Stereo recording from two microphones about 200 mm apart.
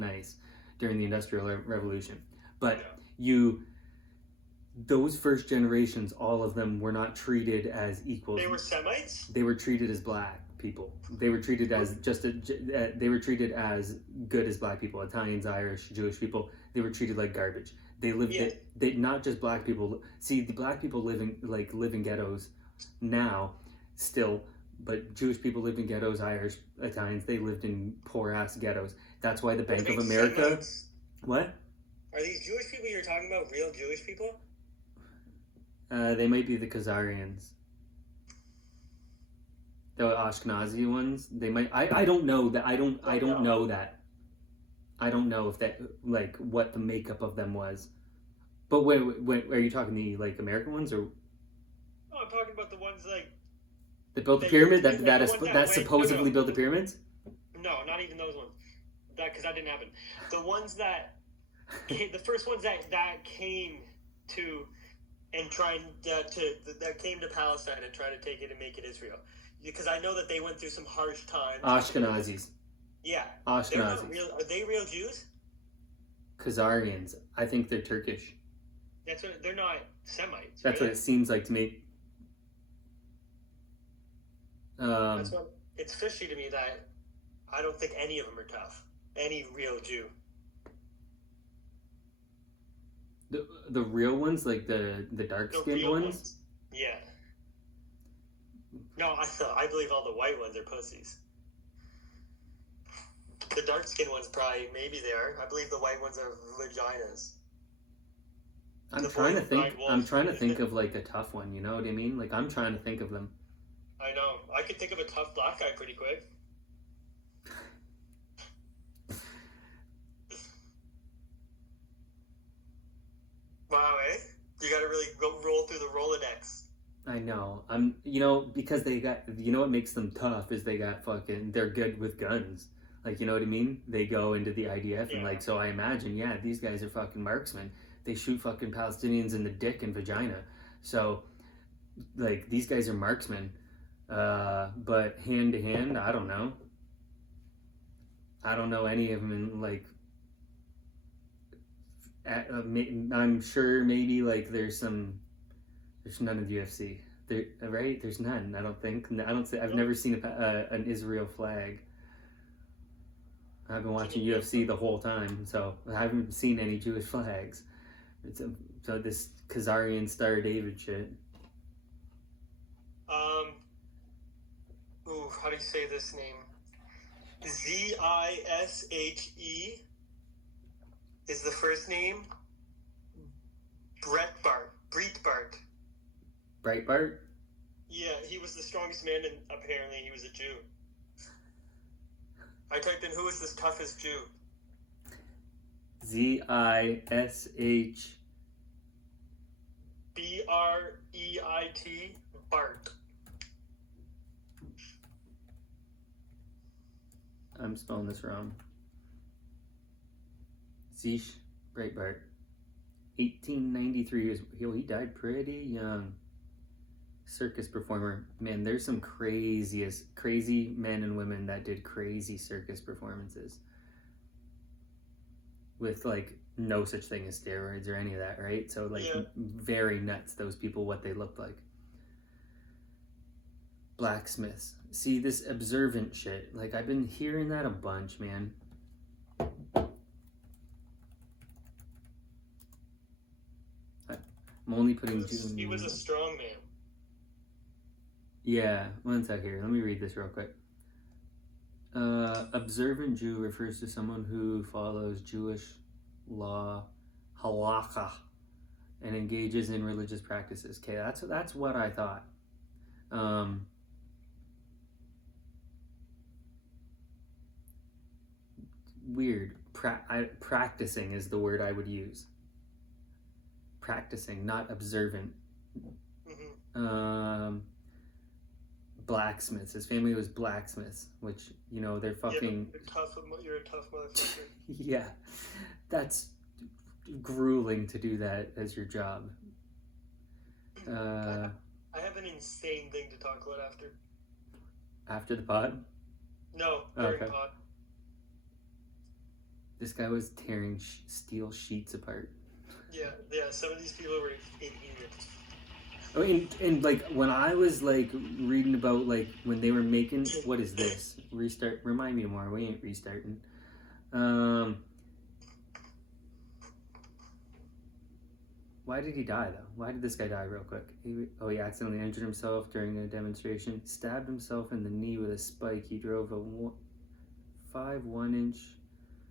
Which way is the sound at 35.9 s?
15° right (ahead or behind).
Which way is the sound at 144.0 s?
15° right (ahead or behind).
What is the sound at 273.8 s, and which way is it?
Speech, 15° right (ahead or behind).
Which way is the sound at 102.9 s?
45° right (ahead or behind).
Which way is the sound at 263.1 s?
15° right (ahead or behind).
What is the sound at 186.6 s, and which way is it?
Speech, 20° right (ahead or behind).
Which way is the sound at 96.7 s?
45° right (ahead or behind).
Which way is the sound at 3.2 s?
15° right (ahead or behind).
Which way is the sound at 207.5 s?
15° right (ahead or behind).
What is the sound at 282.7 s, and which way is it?
A man's voice, 45° right (ahead or behind).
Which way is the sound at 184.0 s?
40° right (ahead or behind).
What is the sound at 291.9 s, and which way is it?
A man's voice, 45° right (ahead or behind).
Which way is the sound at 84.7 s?
15° right (ahead or behind).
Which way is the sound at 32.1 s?
45° right (ahead or behind).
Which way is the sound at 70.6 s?
45° right (ahead or behind).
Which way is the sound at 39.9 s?
15° right (ahead or behind).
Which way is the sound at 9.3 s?
15° right (ahead or behind).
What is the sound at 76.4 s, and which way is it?
Speech, 15° right (ahead or behind).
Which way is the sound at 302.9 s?
40° right (ahead or behind).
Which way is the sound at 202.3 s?
40° right (ahead or behind).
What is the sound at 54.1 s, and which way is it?
Speech, 15° right (ahead or behind).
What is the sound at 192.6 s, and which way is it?
Speech, 45° right (ahead or behind).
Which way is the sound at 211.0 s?
15° right (ahead or behind).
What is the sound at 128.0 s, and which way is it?
Speech, 20° right (ahead or behind).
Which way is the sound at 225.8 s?
15° right (ahead or behind).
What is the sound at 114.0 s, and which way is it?
Speech, 40° right (ahead or behind).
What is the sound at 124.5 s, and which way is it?
A man's voice, 45° right (ahead or behind).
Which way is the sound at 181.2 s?
45° right (ahead or behind).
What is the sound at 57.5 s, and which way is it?
A man's voice, 40° right (ahead or behind).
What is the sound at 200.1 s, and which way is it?
Speech, 45° right (ahead or behind).